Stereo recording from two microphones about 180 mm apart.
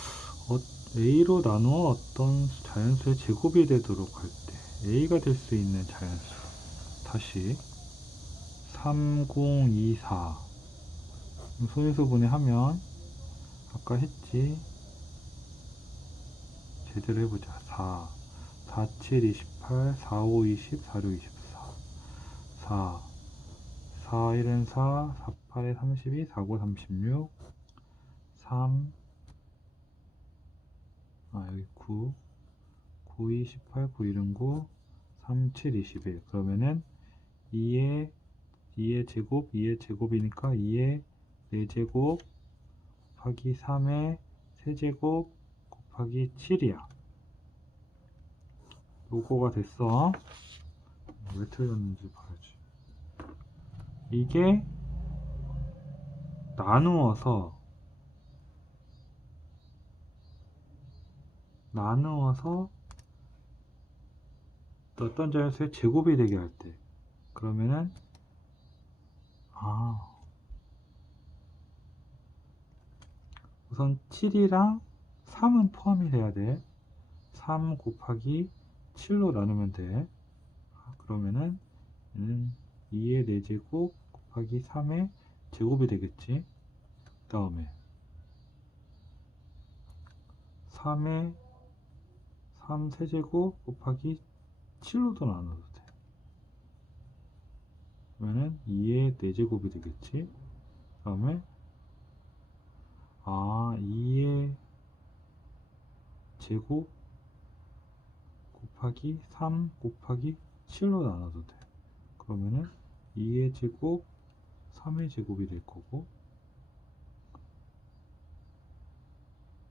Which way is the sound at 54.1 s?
5° left (ahead or behind).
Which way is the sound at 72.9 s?
15° left (ahead or behind).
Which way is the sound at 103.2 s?
20° left (ahead or behind).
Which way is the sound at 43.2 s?
15° left (ahead or behind).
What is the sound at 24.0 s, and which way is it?
Speech, 15° left (ahead or behind).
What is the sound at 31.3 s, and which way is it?
Speech, 15° left (ahead or behind).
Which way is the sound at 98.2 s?
20° left (ahead or behind).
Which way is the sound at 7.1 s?
5° left (ahead or behind).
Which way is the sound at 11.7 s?
15° left (ahead or behind).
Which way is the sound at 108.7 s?
20° left (ahead or behind).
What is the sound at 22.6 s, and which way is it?
Speech, 15° left (ahead or behind).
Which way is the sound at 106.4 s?
20° left (ahead or behind).